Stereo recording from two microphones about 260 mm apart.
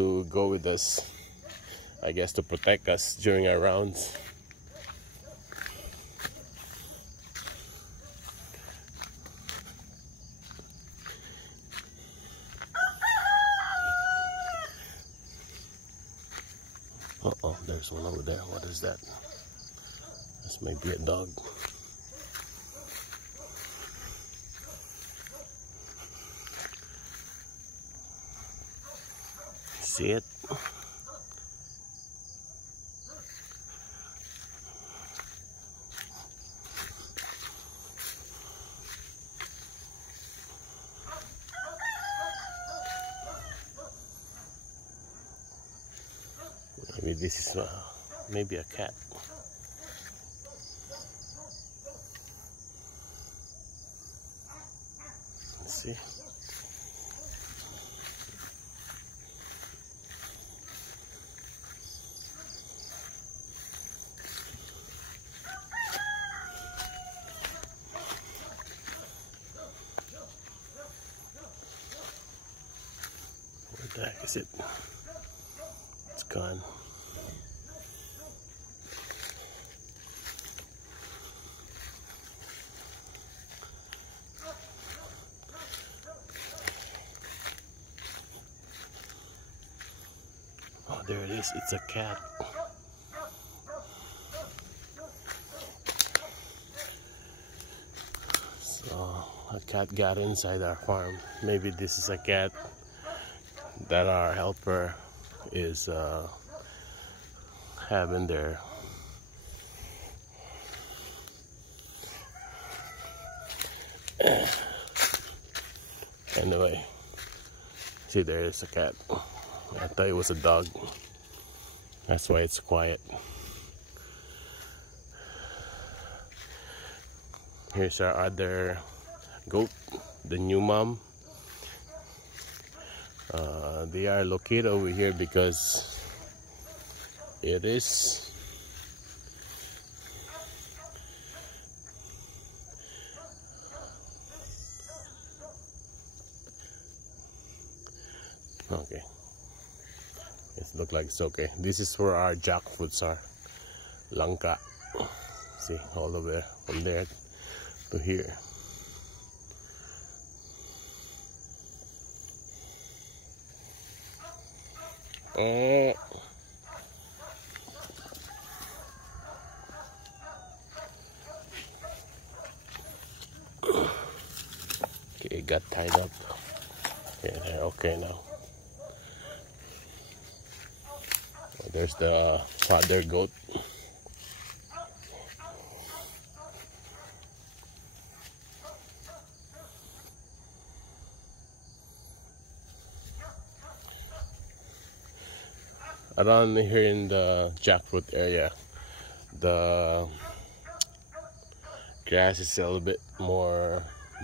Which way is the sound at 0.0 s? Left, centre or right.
Centre.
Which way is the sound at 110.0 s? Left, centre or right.
Right.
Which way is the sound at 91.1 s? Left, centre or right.
Centre.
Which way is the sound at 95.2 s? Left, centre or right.
Left.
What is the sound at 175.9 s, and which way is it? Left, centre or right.
Pig, right.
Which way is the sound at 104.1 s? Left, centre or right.
Centre.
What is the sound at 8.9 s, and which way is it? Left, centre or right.
Walk, left.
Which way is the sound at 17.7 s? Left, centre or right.
Centre.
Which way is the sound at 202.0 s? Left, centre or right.
Centre.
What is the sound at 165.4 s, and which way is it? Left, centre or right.
Speech, right.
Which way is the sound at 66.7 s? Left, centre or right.
Left.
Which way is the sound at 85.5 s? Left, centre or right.
Left.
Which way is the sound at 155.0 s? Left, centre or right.
Centre.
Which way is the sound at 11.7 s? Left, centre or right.
Left.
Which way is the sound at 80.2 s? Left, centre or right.
Left.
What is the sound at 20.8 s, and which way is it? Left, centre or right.
Speech, centre.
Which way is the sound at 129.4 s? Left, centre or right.
Centre.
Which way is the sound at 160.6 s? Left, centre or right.
Centre.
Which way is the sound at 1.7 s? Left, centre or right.
Centre.